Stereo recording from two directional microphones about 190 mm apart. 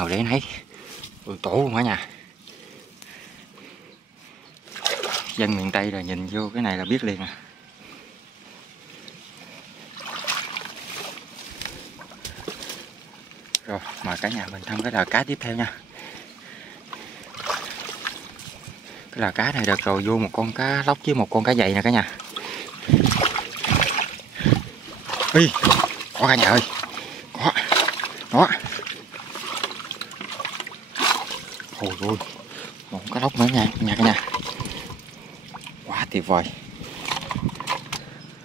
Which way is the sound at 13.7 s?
Centre (ahead or behind).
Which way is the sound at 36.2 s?
20° right (ahead or behind).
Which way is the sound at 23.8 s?
40° left (ahead or behind).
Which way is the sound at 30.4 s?
25° left (ahead or behind).